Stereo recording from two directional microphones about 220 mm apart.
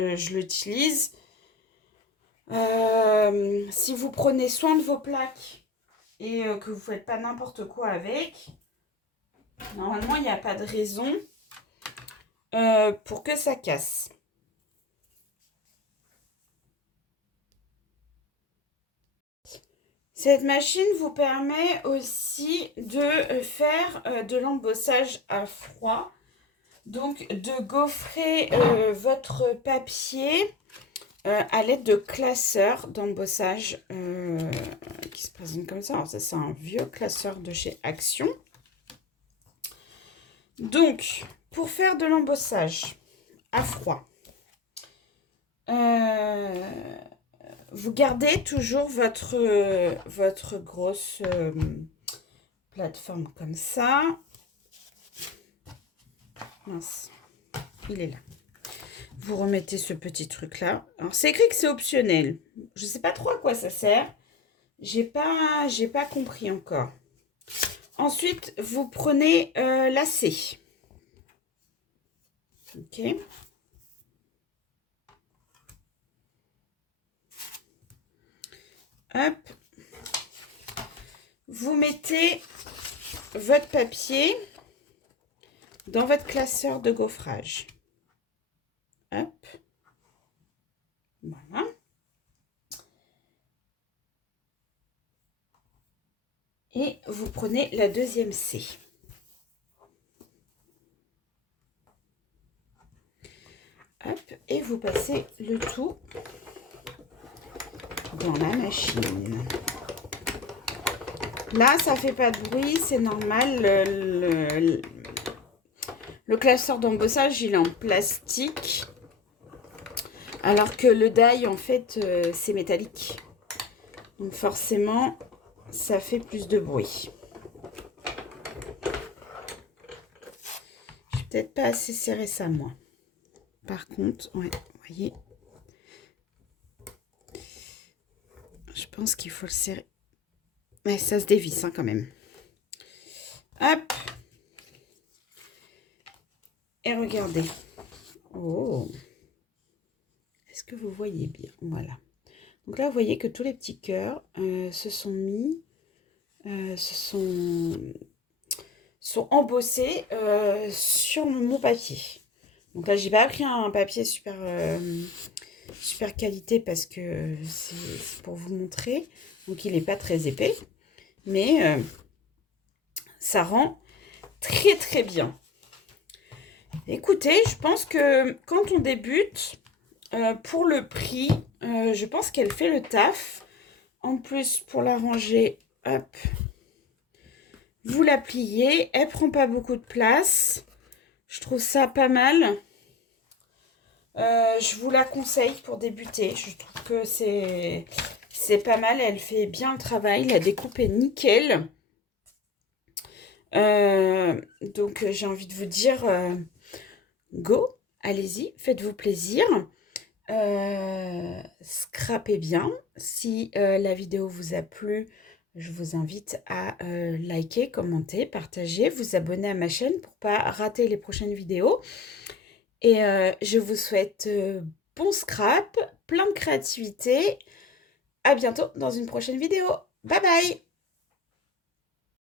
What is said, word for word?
je l'utilise. Euh, si vous prenez soin de vos plaques et euh, que vous ne faites pas n'importe quoi avec, normalement, il n'y a pas de raison euh, pour que ça casse. Cette machine vous permet aussi de faire euh, de l'embossage à froid. Donc, de gaufrer euh, votre papier euh, à l'aide de classeurs d'embossage euh, qui se présentent comme ça. Alors, ça, c'est un vieux classeur de chez Action. Donc, pour faire de l'embossage à froid, euh, vous gardez toujours votre, votre grosse euh, plateforme comme ça. Mince, il est là. Vous remettez ce petit truc là. Alors, c'est écrit que c'est optionnel. Je ne sais pas trop à quoi ça sert. J'ai pas, j'ai pas compris encore. Ensuite, vous prenez euh, lacet. Ok. Hop. Vous mettez votre papier dans votre classeur de gaufrage. Hop. Voilà. Et vous prenez la deuxième C. Hop. Et vous passez le tout dans la machine. Là, ça fait pas de bruit, c'est normal. Le, le, le, le classeur d'embossage, il est en plastique. Alors que le die, en fait, euh, c'est métallique. Donc forcément, ça fait plus de bruit. Je vais peut-être pas assez serrer ça, moi. Par contre, ouais, vous voyez, je pense qu'il faut le serrer. Mais ça se dévisse hein, quand même. Hop. Et regardez. Oh. Est-ce que vous voyez bien? Voilà. Donc là, vous voyez que tous les petits cœurs euh, se sont mis, euh, se sont, sont embossés euh, sur mon papier. Donc là, j'ai pas pris un papier super, euh, super qualité parce que c'est pour vous montrer. Donc, il n'est pas très épais. Mais euh, ça rend très, très bien. Écoutez, je pense que quand on débute, euh, pour le prix, euh, je pense qu'elle fait le taf. En plus, pour la ranger, hop, vous la pliez. Elle ne prend pas beaucoup de place. Je trouve ça pas mal. Euh, je vous la conseille pour débuter. Je trouve que c'est c'est pas mal. Elle fait bien le travail. La découpe est nickel. Euh, donc, j'ai envie de vous dire, euh, go, allez-y, faites-vous plaisir. Euh, scrapez bien. Si euh, la vidéo vous a plu, je vous invite à euh, liker, commenter, partager, vous abonner à ma chaîne pour ne pas rater les prochaines vidéos. Et euh, je vous souhaite euh, bon scrap, plein de créativité. À bientôt dans une prochaine vidéo. Bye bye!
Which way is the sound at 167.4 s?
20° left (ahead or behind).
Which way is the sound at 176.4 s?
50° left (ahead or behind).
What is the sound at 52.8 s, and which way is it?
Speech, 50° left (ahead or behind).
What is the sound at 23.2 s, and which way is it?
Speech, 50° left (ahead or behind).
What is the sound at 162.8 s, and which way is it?
Speech, 30° left (ahead or behind).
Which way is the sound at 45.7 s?
45° left (ahead or behind).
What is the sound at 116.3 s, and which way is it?
A woman's voice, 40° left (ahead or behind).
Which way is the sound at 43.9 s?
55° left (ahead or behind).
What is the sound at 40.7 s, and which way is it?
Speech, 50° left (ahead or behind).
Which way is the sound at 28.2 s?
50° left (ahead or behind).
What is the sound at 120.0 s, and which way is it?
Speech, 45° left (ahead or behind).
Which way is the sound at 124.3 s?
40° left (ahead or behind).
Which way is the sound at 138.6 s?
50° left (ahead or behind).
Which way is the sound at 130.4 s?
35° left (ahead or behind).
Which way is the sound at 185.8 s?
45° left (ahead or behind).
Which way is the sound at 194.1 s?
50° left (ahead or behind).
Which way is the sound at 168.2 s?
35° left (ahead or behind).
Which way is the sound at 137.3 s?
50° left (ahead or behind).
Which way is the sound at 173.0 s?
40° left (ahead or behind).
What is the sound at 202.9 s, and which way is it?
A woman's voice, 50° left (ahead or behind).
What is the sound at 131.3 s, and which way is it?
Speech, 50° left (ahead or behind).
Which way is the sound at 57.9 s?
55° left (ahead or behind).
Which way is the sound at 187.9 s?
50° left (ahead or behind).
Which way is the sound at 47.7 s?
50° left (ahead or behind).